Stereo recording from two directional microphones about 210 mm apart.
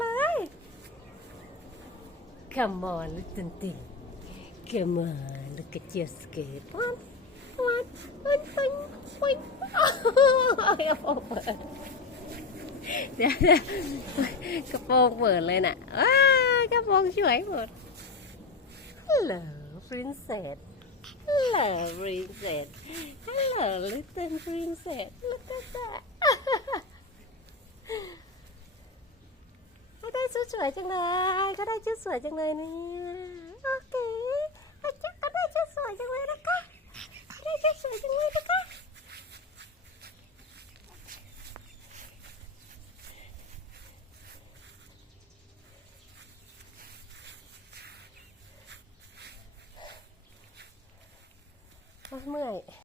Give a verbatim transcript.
Come on, little thing. Come on, look at your skate. One, one, one, one, one. Oh, กระโปรงเปิดเดี๋ยวกระโปรงเปิดเลยน่ะว้ากระโปรงสวยหมด Hello, princess. Hello, princess. Hello, little princess. Look at that. ได้ชุดสวยจังเลยก็ได้ชุดสวยจังเลยนี่โอเคก็ได้ชุดสวยจังเลยนะคะได้ชุดสวยจังเลยนะคะเมื่อย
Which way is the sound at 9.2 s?
20° left (ahead or behind).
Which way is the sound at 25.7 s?
20° left (ahead or behind).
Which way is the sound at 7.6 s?
20° left (ahead or behind).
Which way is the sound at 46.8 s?
55° right (ahead or behind).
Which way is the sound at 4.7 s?
35° left (ahead or behind).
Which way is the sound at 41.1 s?
40° right (ahead or behind).